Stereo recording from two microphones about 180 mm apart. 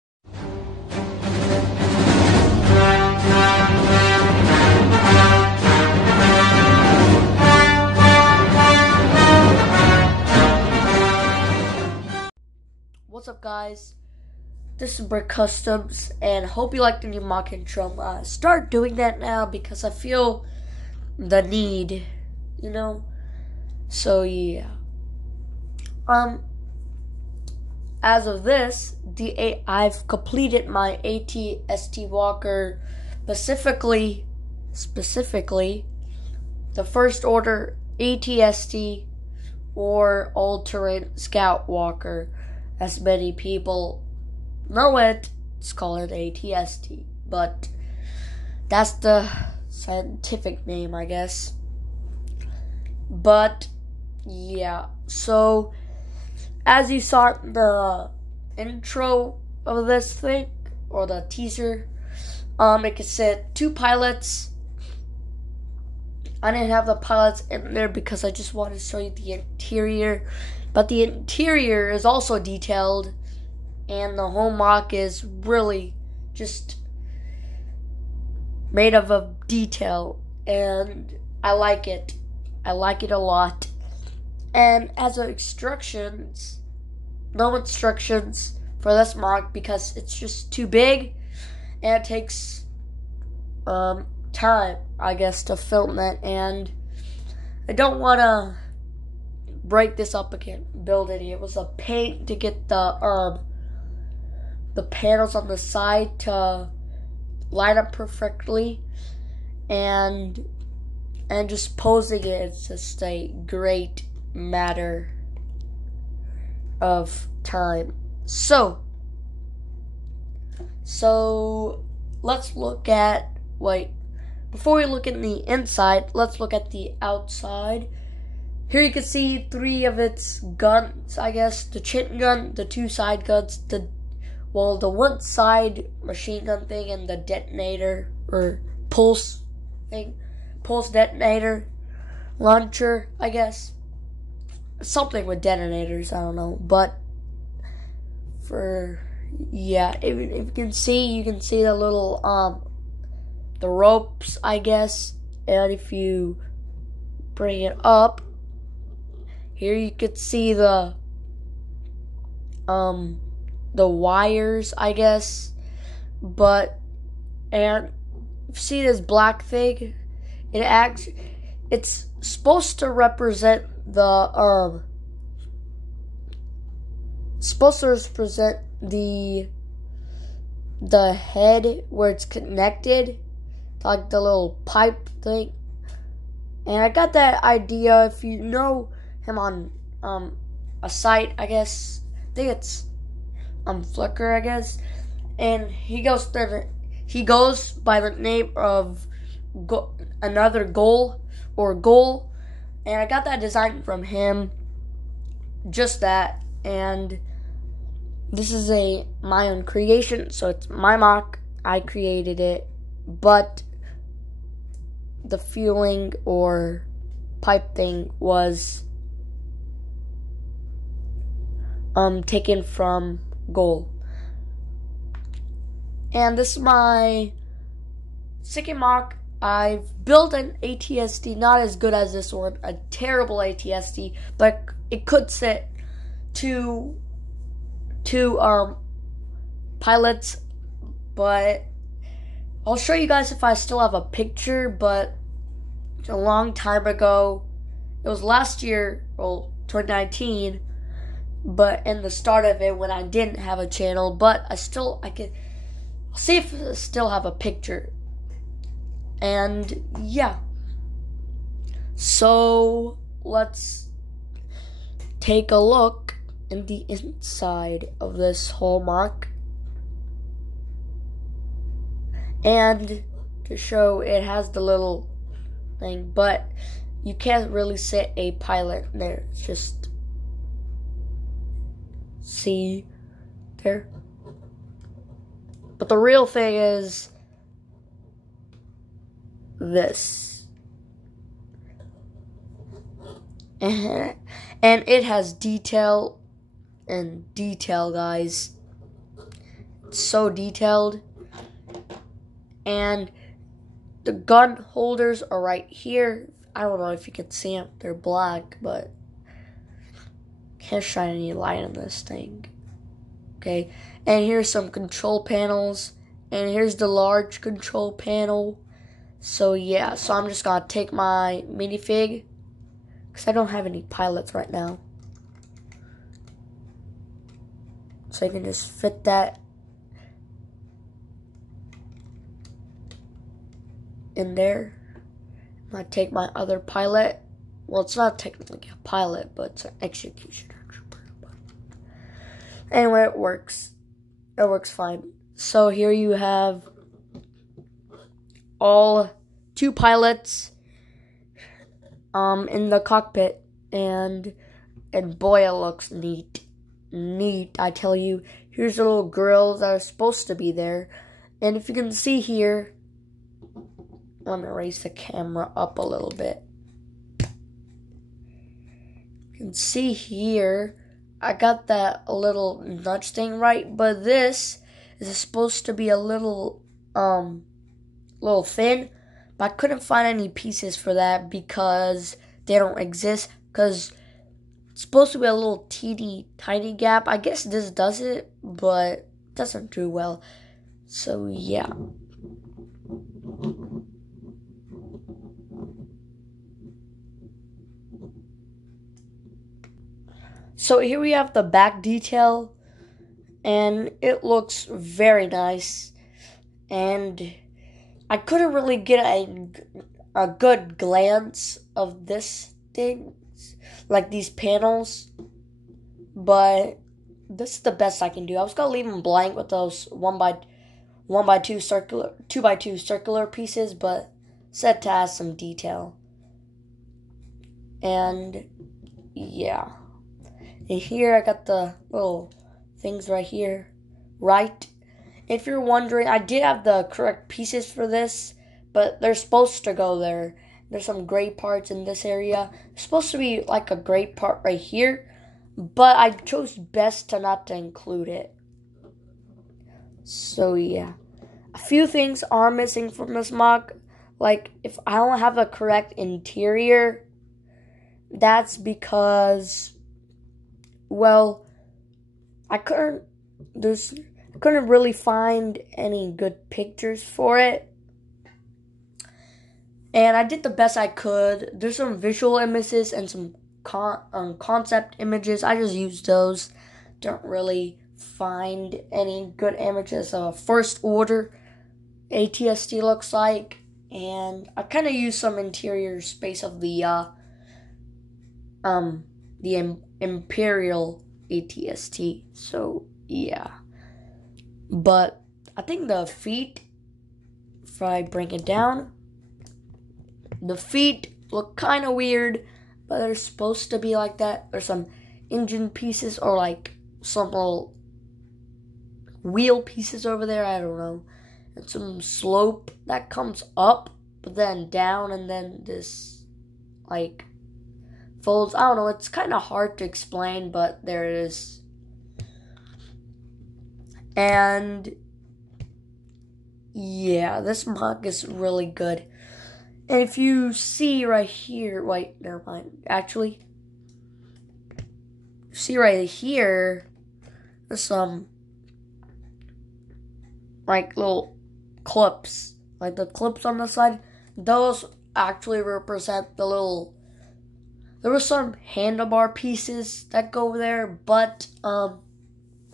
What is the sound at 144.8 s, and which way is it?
A woman's voice, centre (ahead or behind).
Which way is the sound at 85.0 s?
20° left (ahead or behind).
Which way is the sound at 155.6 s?
10° left (ahead or behind).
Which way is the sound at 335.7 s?
5° left (ahead or behind).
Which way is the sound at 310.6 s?
5° right (ahead or behind).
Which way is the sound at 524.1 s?
Centre (ahead or behind).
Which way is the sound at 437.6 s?
Centre (ahead or behind).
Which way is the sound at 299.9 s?
Centre (ahead or behind).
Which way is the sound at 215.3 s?
15° left (ahead or behind).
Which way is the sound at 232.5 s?
Centre (ahead or behind).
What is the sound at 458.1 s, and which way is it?
A woman's voice, 15° left (ahead or behind).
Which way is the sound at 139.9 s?
5° left (ahead or behind).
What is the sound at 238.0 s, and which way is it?
A woman's voice, 10° left (ahead or behind).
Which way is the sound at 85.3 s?
5° left (ahead or behind).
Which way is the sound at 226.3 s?
35° left (ahead or behind).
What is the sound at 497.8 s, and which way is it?
A woman's voice, centre (ahead or behind).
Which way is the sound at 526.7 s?
Centre (ahead or behind).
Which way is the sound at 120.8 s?
5° right (ahead or behind).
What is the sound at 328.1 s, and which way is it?
Speech, 15° left (ahead or behind).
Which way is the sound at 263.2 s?
10° left (ahead or behind).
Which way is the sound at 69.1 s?
Centre (ahead or behind).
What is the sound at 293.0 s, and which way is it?
A woman's voice, 5° left (ahead or behind).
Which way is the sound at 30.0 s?
30° left (ahead or behind).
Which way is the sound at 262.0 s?
45° right (ahead or behind).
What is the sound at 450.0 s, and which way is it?
A woman's voice, 20° left (ahead or behind).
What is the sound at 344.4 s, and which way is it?
Speech, 15° left (ahead or behind).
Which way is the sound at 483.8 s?
Centre (ahead or behind).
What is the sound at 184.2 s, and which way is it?
A woman's voice, 20° left (ahead or behind).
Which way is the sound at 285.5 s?
5° left (ahead or behind).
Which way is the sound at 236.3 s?
5° left (ahead or behind).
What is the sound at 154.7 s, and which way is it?
Speech, 20° left (ahead or behind).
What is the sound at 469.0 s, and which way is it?
Clicking, centre (ahead or behind).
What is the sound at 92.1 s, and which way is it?
Speech, centre (ahead or behind).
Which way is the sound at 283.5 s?
10° left (ahead or behind).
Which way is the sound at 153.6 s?
Centre (ahead or behind).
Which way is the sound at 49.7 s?
30° left (ahead or behind).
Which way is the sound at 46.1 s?
5° left (ahead or behind).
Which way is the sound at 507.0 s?
5° left (ahead or behind).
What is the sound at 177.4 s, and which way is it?
Speech, 20° left (ahead or behind).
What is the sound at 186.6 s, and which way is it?
A woman's voice, 20° left (ahead or behind).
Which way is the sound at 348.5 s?
10° left (ahead or behind).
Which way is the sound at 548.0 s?
5° left (ahead or behind).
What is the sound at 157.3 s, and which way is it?
A woman's voice, 5° left (ahead or behind).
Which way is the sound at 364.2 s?
5° left (ahead or behind).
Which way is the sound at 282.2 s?
5° left (ahead or behind).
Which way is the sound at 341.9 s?
10° left (ahead or behind).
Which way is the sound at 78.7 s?
10° left (ahead or behind).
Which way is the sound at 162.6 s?
5° left (ahead or behind).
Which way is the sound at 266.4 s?
25° left (ahead or behind).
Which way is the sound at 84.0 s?
40° left (ahead or behind).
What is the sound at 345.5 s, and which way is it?
A woman's voice, 5° left (ahead or behind).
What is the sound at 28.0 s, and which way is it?
Speech, 10° left (ahead or behind).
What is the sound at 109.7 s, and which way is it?
A woman's voice, 20° right (ahead or behind).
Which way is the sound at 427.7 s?
Centre (ahead or behind).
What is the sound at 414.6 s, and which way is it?
Speech, centre (ahead or behind).